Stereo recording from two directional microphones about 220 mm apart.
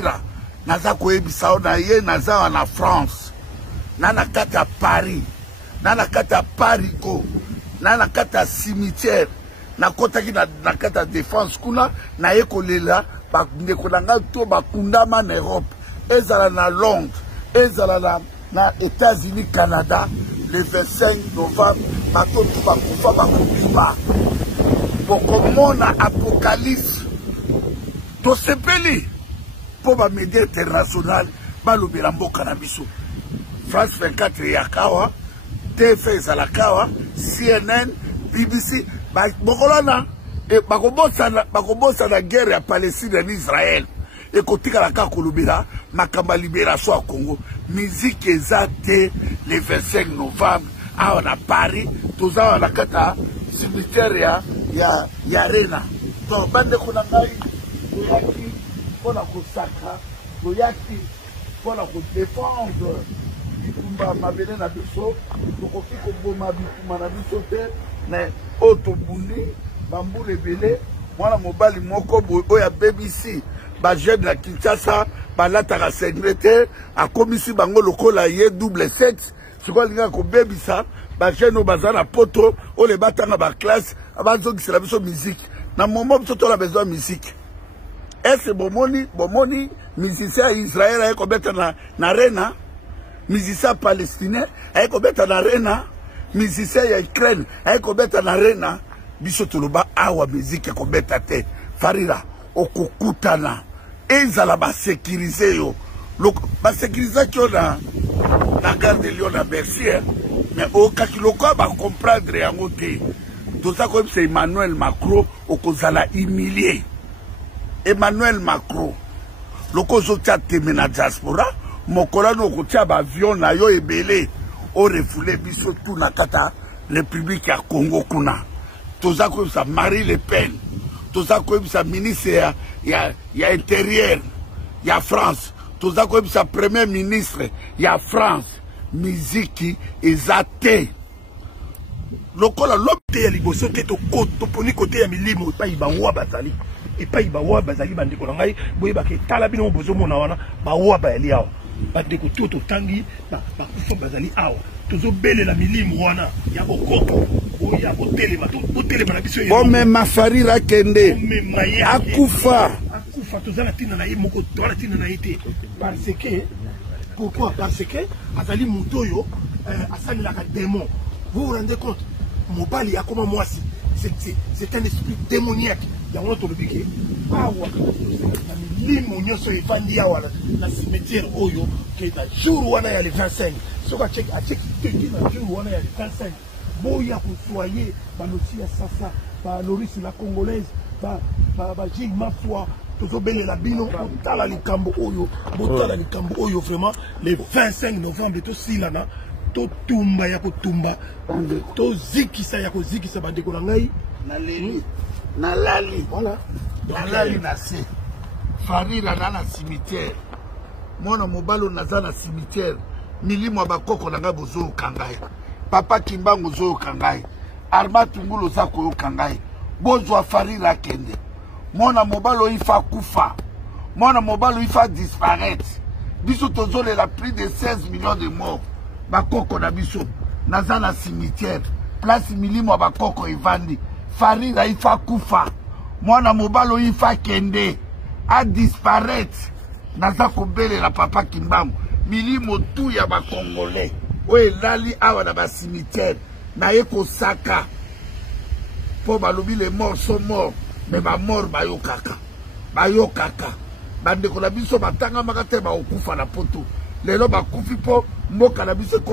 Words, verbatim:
naza koyebisa na ye naza na France na na kati ya Paris na na kati ya Parigo na na kati ya cimetière na kotaki na na kati ya défense kuna na ye kolela ba ndeko nanga to bakundama na Europe ezala na Londres ezala na na États-Unis Canada le vingt-cinq novembre bato tout bakufa bakobima bokomona apocalypse to sepeli po ba média international balobela mboka na biso France vingt-quatre yakawa T F ezalakawa C N N B B C bokolana e bakobosana bakobosana guerre ya Palestine na Israël et kotika la ka kolobela makamba libération à Congo musique ezate le vingt-cinq novembre à na Paris toza na kata cimetière ya ya ya Arena to bande kuna ngai yaki pona kosaka yaki pona ko défendre bitumba mabele na biso tokoki koboma bituma na biso te na otobundi bambule belé mwana mobali moko oya B B C ba jeune na Kinshasa balataka secrétaire a komisi bango lokola ye double sexe siko linga ko bebisa ba jeune bazana poto o le batanga ba classe abazokisela biso musique na moment biso to la besoin musique est bomoni bomoni musicien Israël ay ko beta na na Arena musicien palestinien ay ko beta na Arena musicien ya Ukraine ay ko beta na Arena biso toloba awa musique ko beta te farira okukutana ezala ba sécuriser yo ba sécuriser ko na na gare de Lyon na Bercy mais au kakiloko ba comprendre yango te tout ça comme c'est Emmanuel Macron okozala humilié Emmanuel Macron loko zotia teme na diaspora mokola no kotia ba avion na yo ebele o refoulé biso tout na kata République ya Congo kuna tout ça comme ça Marie Le Pen tout ça comme ça ministre ya ya ya intérieur ya France tout ça comme ça premier ministre ya France musique ezate lokola lopte ya liboso te to koto poni côté ya milimo pa ibawa bazali et pa ibawa bazali bandeko na ngai boye ba ke tala bino bozo mona wana ba wa ba eli awa bandeko toto tangi ba ba kufa bazali awa tozo bele la milimo wana ya bokoko oya botele ba botele ba biso bon mais mafarira kende akufa akufa tozala tina na moko tola tina na ite parce que pourquoi parce que azali mutoyo asali la démon vous vous rendez compte mobali ya comment moi c'est c'est un esprit démoniaque ya on to lobike awa na milimo nyoso efandi ya wala na cimetière oyo ke na jour wana ya le vingt-cinq soka check a check na jour wana ya le vingt-cinq boya pour soyer balosi ya sasa ba Loris la congolaise ba ba ba Gilles Mafwa tozobele la bino tala likambo oyo botala likambo oyo vraiment le vingt-cinq novembre to silana to tumba ya ko tumba to zikisa ya ko zikisa bandeko na ngai na leli na lali voilà na lali na se farira na na cimetière mona mobalo naza na cimetière milimo bakoko na ngai bozo kangai papa Kimbango zo kangai Arma Tungulu za ko kangai bozo farira kende mona mobalo ifa kufa mona mobalo ifa disparaître biso tozole la plus de seize millions de morts bakoko na biso naza na cimetière place milimo bakoko evandi farira ifa kufa mwana mobalo ifa kende a disparaître naza kobele la papa Kimbango milimo tout ya ba congolais oye lali awa na ba cimetière na ye kosaka po balobi les morts sont morts mais ba mort ba yo kaka ba yo kaka bande ko la biso batanga makate ba okufa na poto lelo ba kufi po mboka na biso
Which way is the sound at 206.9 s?
10° right (ahead or behind).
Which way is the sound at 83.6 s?
Centre (ahead or behind).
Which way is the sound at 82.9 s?
15° right (ahead or behind).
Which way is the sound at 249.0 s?
10° left (ahead or behind).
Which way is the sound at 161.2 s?
40° right (ahead or behind).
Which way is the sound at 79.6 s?
10° left (ahead or behind).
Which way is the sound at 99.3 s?
Centre (ahead or behind).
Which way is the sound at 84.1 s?
20° left (ahead or behind).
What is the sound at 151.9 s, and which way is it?
Speech, 30° right (ahead or behind).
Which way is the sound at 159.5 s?
10° left (ahead or behind).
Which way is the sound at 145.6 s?
15° left (ahead or behind).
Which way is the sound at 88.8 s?
15° left (ahead or behind).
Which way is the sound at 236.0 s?
Centre (ahead or behind).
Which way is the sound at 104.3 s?
Centre (ahead or behind).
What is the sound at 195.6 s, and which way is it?
Speech, 25° left (ahead or behind).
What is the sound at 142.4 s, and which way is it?
A man's voice, centre (ahead or behind).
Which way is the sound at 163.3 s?
40° right (ahead or behind).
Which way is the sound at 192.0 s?
15° left (ahead or behind).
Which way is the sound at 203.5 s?
15° left (ahead or behind).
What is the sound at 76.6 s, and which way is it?
A man's voice, centre (ahead or behind).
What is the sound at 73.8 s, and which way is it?
A man's voice, centre (ahead or behind).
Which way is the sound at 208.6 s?
5° left (ahead or behind).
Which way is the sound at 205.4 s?
15° right (ahead or behind).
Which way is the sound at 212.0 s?
10° left (ahead or behind).